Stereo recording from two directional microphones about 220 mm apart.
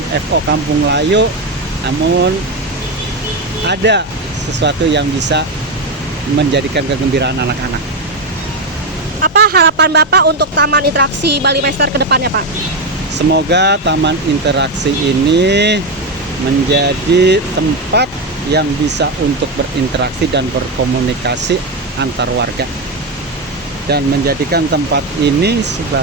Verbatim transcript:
F O Kampung Melayu, namun ada sesuatu yang bisa menjadikan kegembiraan anak-anak. Apa harapan Bapak untuk Taman Interaksi Bali Master ke depannya, Pak? Semoga Taman Interaksi ini menjadi tempat yang bisa untuk berinteraksi dan berkomunikasi antar warga, dan menjadikan tempat ini sebagai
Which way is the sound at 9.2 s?
45° right (ahead or behind).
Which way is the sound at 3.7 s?
50° right (ahead or behind).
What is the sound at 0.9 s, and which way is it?
Speech, 55° right (ahead or behind).